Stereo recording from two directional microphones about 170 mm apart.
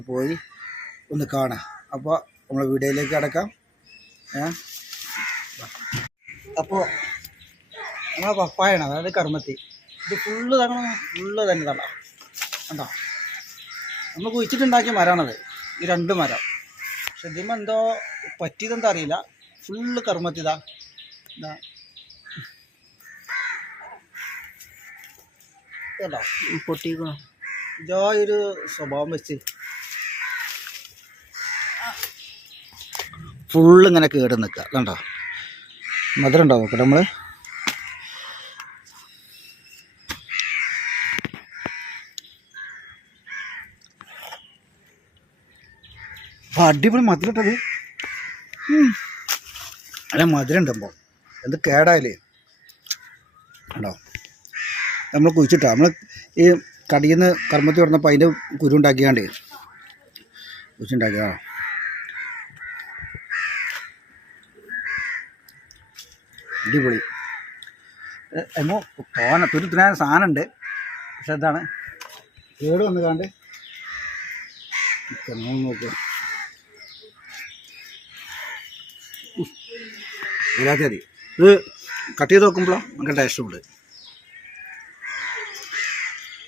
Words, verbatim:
പോയി ഒന്ന് കാണാം. അപ്പോൾ നമ്മൾ വീഡിയോയിലേക്ക് കടക്കാം. അപ്പോൾ നമ്മളെ പപ്പായാണ്, അതായത് കർമ്മത്തി. ഇത് ഫുള്ള് തരണം, ഫുള്ള് തന്നെ തണ്ട കണ്ടോ. നമ്മൾ കുഴിച്ചിട്ടുണ്ടാക്കിയ മരമാണത്, ഈ രണ്ട് മരം. പക്ഷെ ഇതിമ്മ എന്തോ പറ്റിയതെന്താ അറിയില്ല, ഫുള്ള് കർമ്മത്തിതാ ഇതാ കേട്ടോ പൊട്ടിക്കണോ. ഇതാ ഒരു സ്വഭാവം വെച്ച് ഫുള്ള് ഇങ്ങനെ കേട് നിൽക്കുക കണ്ടോ. മധുരം ഉണ്ടാവും കേട്ടോ. നമ്മൾ അടിപൊളി മധുരട്ടത്. അല്ല മധുരം ഉണ്ടപ്പോൾ എന്ത് കേടായാലേ കേട്ടോ. നമ്മൾ കുഴിച്ചിട്ടാ നമ്മൾ ഈ കടിയിൽ നിന്ന് കർമ്മത്തി പറഞ്ഞപ്പോൾ അതിൻ്റെ കുരു ഉണ്ടാക്കിയാണ്ട് കുഴിച്ചുണ്ടാക്കിയ അടിപൊളി. എന്നോ തോന തുരുത്തിനായ സാധനം ഉണ്ട്, പക്ഷെ എന്താണ് കേട് വന്ന് കാണ്ട് നോക്കുക. ഇതിനകത്ത് മതി. ഇത് കട്ട് ചെയ്ത് നോക്കുമ്പോഴോ നമുക്ക് ടേസ്റ്റുണ്ട്.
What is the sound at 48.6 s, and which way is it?
Caw, 5° right (ahead or behind).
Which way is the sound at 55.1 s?
50° right (ahead or behind).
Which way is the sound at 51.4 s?
20° right (ahead or behind).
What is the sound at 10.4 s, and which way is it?
Speech, 25° right (ahead or behind).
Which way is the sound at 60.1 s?
45° right (ahead or behind).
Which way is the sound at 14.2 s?
25° right (ahead or behind).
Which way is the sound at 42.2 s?
40° right (ahead or behind).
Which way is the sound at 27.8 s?
25° right (ahead or behind).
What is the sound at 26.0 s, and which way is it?
Speech, 15° right (ahead or behind).